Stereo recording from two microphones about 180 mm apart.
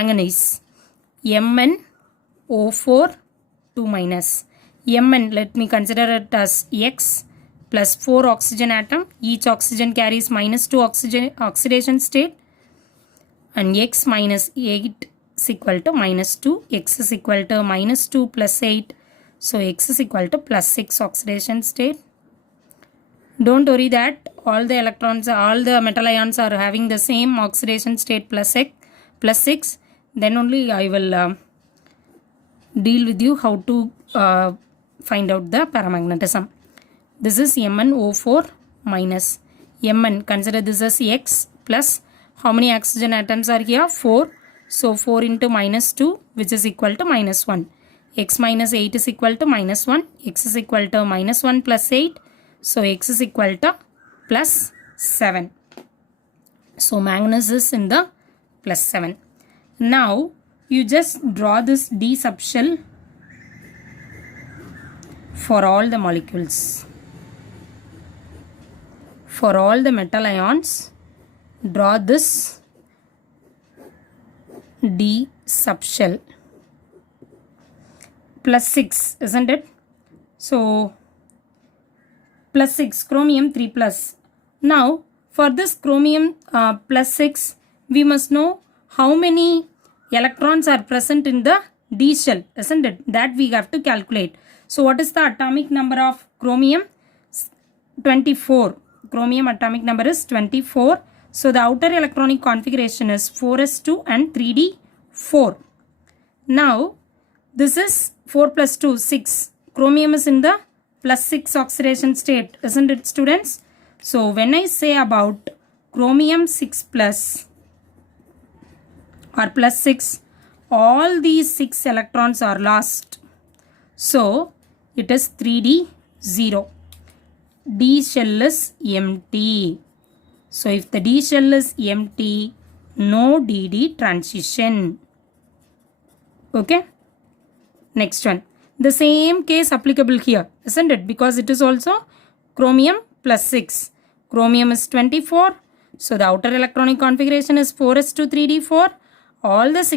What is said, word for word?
manganese, Mn O four two minus. Mn, let me consider it as X plus four oxygen atom. Each oxygen carries minus two oxygen oxidation state, and X minus eight is equal to minus two. X is equal to minus two plus eight. So X is equal to plus six oxidation state. Don't worry that all the electrons, all the metal ions are having the same oxidation state plus X, plus six. Then only I will uh, deal with you how to uh, find out the paramagnetism. This is Mn O four minus. Mn, consider this as X plus how many oxygen atoms are here? four. So four into minus two, which is equal to minus one. X minus eight is equal to minus one. X is equal to minus one plus eight. So X is equal to plus seven. So manganese is in the plus seven. Now you just draw this D subshell for all the molecules. For all the metal ions, draw this D subshell. Plus six, isn't it? So plus six, chromium three plus. Now for this chromium uh, plus six, we must know how many electrons are present in the D shell, isn't it? That we have to calculate. So what is the atomic number of chromium? twenty-four. Chromium atomic number is twenty-four. So the outer electronic configuration is four s two and three d four. Now this is four plus two, six. Chromium is in the plus six oxidation state, isn't it, students? So when I say about chromium six plus or plus six, all these six electrons are lost. So it is three d zero. D shell is empty. So if the D shell is empty, no D D transition. Okay. Next one. The same case applicable here, isn't it? Because it is also chromium plus six. Chromium is twenty-four. So the outer electronic configuration is four s two three d four. All the six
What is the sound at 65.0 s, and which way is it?
A woman's voice, 70° left (ahead or behind).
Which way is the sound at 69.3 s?
75° left (ahead or behind).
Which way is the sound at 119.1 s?
70° left (ahead or behind).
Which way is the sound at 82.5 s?
70° left (ahead or behind).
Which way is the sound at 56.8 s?
65° left (ahead or behind).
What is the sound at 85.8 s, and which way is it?
Speech, 70° left (ahead or behind).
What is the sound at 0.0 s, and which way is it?
A woman's voice, 60° left (ahead or behind).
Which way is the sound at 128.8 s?
70° left (ahead or behind).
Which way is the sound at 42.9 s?
60° left (ahead or behind).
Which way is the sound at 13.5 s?
60° left (ahead or behind).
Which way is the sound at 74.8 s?
70° left (ahead or behind).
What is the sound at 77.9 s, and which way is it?
Speech, 75° left (ahead or behind).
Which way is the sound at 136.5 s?
70° left (ahead or behind).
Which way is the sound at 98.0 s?
70° left (ahead or behind).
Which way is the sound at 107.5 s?
70° left (ahead or behind).